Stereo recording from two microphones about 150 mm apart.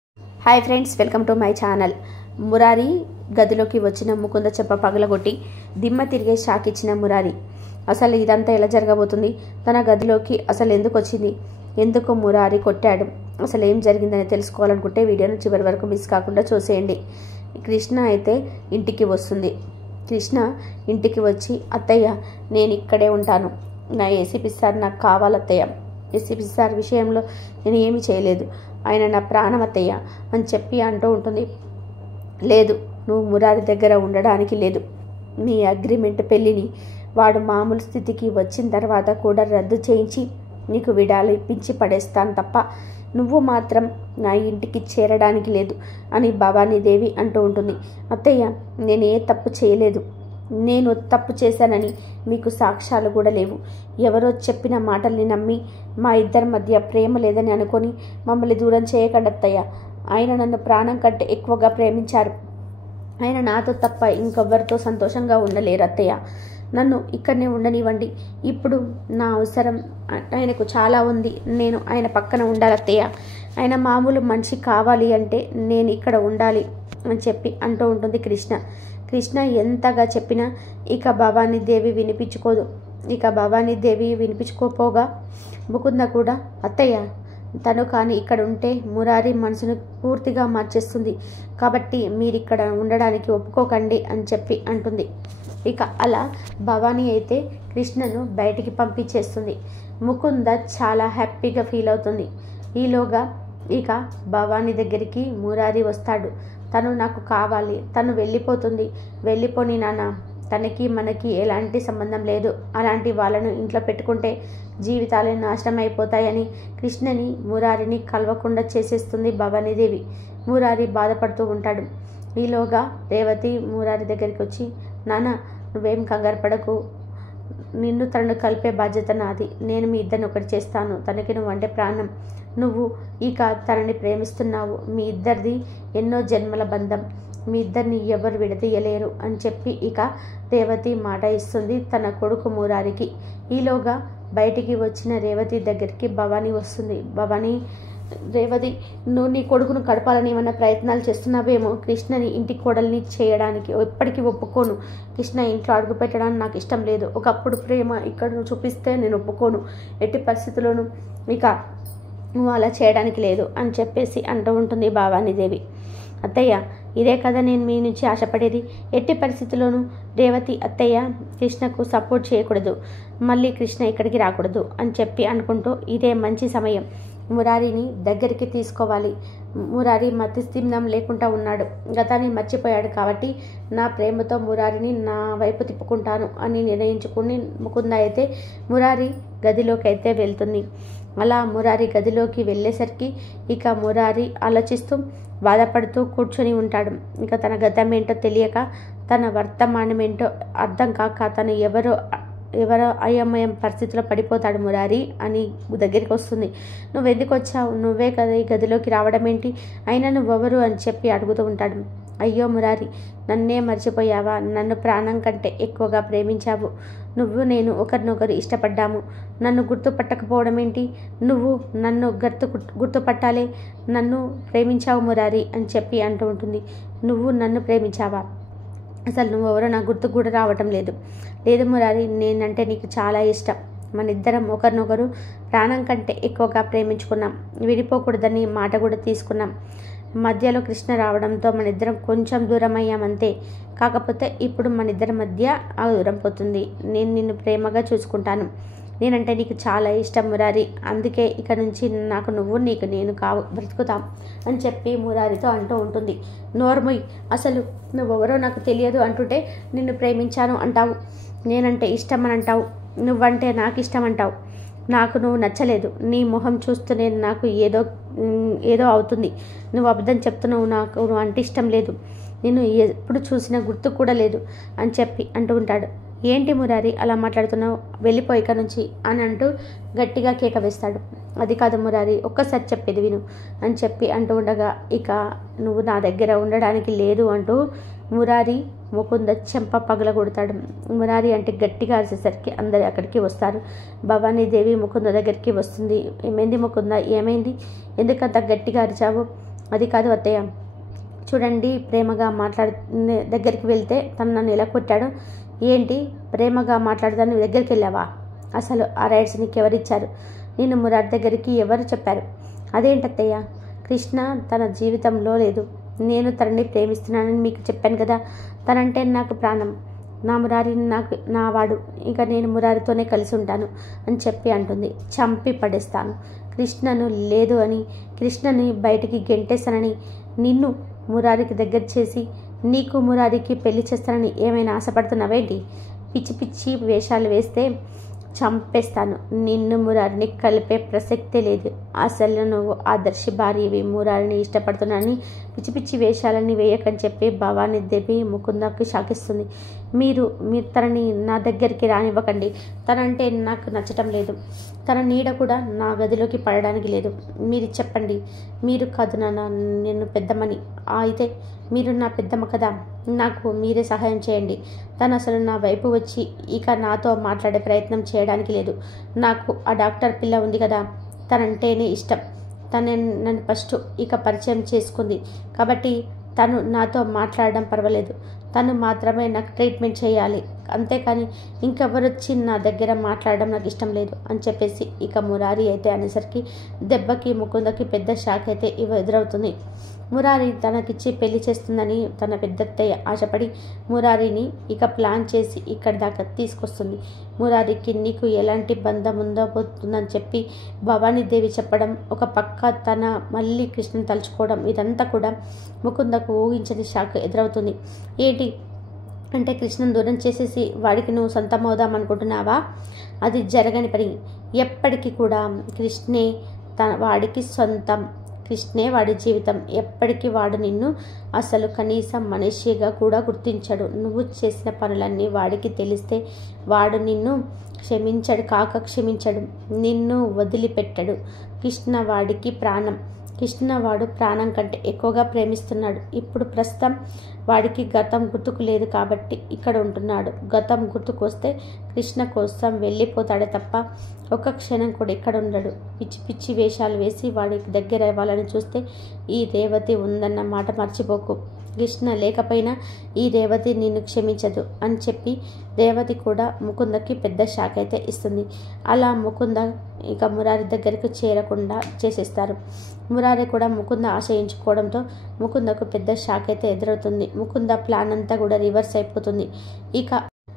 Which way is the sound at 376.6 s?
30° left (ahead or behind).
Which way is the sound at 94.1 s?
20° left (ahead or behind).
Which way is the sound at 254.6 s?
45° left (ahead or behind).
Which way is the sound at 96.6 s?
25° left (ahead or behind).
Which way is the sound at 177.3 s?
20° left (ahead or behind).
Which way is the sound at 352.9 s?
35° left (ahead or behind).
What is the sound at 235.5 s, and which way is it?
A woman's voice, 15° left (ahead or behind).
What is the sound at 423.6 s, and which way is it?
A woman's voice, 30° left (ahead or behind).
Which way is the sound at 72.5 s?
Centre (ahead or behind).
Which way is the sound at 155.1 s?
20° left (ahead or behind).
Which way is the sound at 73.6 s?
15° left (ahead or behind).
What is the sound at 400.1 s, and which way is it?
A woman's voice, 30° left (ahead or behind).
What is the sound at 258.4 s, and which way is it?
A woman's voice, 40° left (ahead or behind).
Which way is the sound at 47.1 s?
20° left (ahead or behind).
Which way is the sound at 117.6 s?
20° left (ahead or behind).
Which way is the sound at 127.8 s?
15° left (ahead or behind).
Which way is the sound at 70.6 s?
35° left (ahead or behind).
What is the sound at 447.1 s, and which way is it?
A woman's voice, 35° left (ahead or behind).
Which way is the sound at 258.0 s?
20° left (ahead or behind).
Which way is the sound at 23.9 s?
30° left (ahead or behind).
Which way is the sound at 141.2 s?
20° left (ahead or behind).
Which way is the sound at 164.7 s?
10° left (ahead or behind).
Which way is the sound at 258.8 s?
35° left (ahead or behind).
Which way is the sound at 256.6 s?
30° left (ahead or behind).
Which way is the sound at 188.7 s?
20° left (ahead or behind).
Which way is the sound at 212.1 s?
20° left (ahead or behind).